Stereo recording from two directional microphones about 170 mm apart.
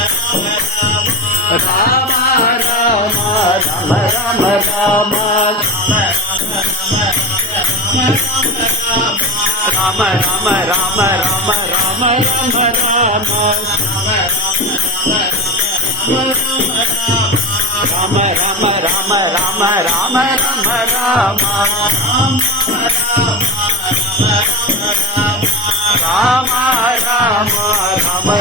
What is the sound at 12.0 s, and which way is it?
Music, 40° right (ahead or behind).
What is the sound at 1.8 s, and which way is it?
Music, 60° left (ahead or behind).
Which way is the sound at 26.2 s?
Centre (ahead or behind).